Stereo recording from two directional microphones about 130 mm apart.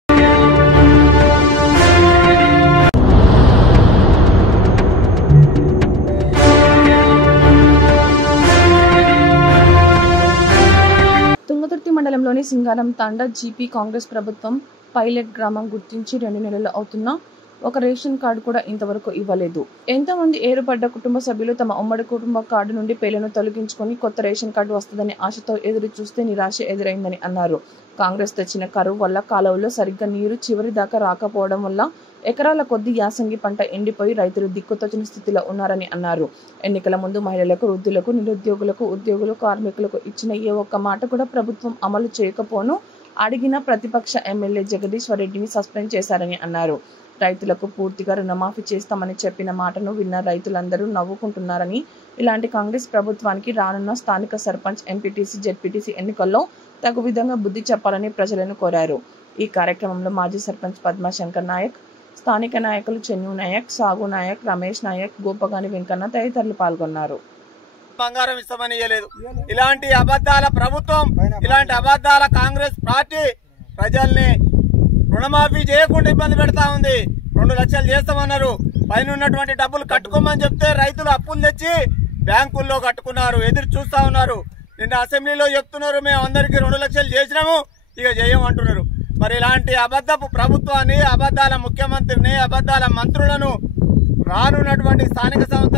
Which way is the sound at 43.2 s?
50° left (ahead or behind).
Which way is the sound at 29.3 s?
40° left (ahead or behind).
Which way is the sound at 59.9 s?
35° left (ahead or behind).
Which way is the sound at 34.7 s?
35° left (ahead or behind).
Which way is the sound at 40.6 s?
25° left (ahead or behind).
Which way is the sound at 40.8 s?
40° left (ahead or behind).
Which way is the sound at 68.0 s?
10° left (ahead or behind).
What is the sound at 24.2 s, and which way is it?
A woman's voice, 45° left (ahead or behind).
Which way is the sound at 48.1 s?
40° left (ahead or behind).